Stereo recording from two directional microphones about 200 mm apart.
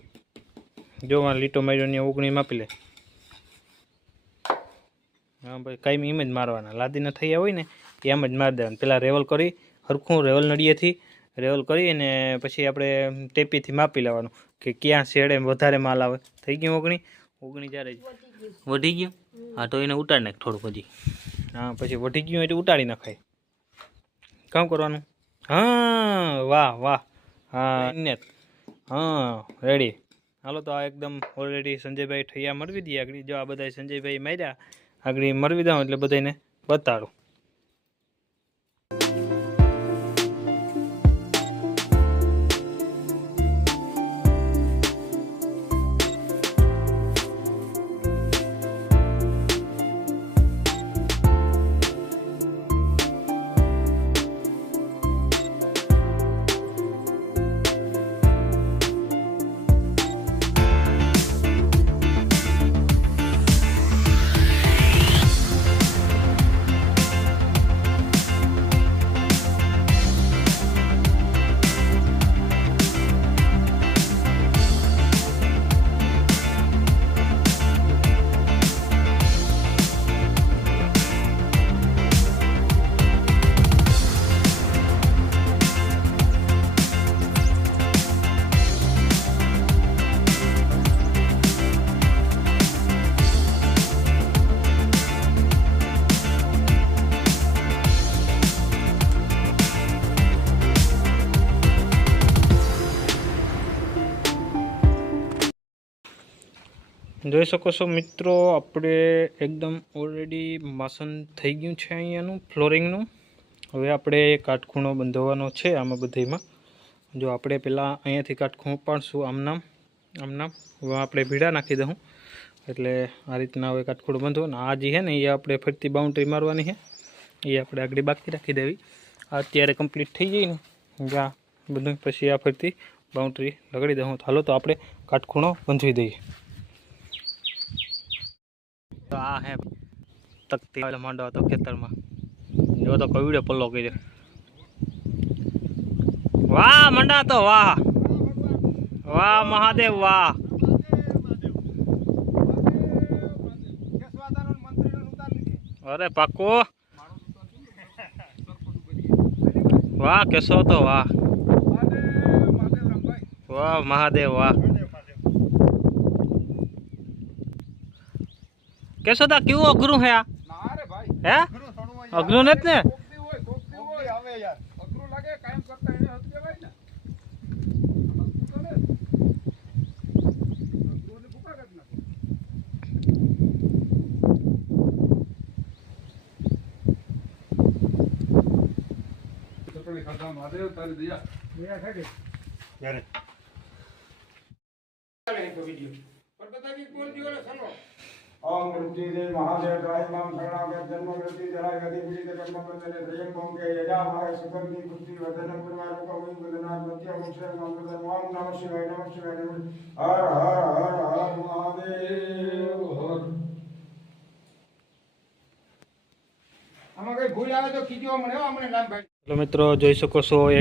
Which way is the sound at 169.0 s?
Centre (ahead or behind).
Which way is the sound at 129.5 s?
20° left (ahead or behind).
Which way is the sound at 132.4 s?
10° left (ahead or behind).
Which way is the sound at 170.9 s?
Centre (ahead or behind).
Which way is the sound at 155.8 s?
Centre (ahead or behind).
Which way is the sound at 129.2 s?
15° left (ahead or behind).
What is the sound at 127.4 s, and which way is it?
Speech, centre (ahead or behind).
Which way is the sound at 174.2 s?
40° right (ahead or behind).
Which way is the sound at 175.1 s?
60° right (ahead or behind).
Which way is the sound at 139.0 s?
Centre (ahead or behind).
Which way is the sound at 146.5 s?
Centre (ahead or behind).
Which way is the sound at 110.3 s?
Centre (ahead or behind).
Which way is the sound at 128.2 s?
20° left (ahead or behind).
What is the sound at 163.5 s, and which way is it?
Speech, centre (ahead or behind).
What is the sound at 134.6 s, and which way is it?
Speech, 15° right (ahead or behind).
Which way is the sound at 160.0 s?
Centre (ahead or behind).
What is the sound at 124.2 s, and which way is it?
Speech, centre (ahead or behind).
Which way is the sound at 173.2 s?
50° right (ahead or behind).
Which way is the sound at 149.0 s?
Centre (ahead or behind).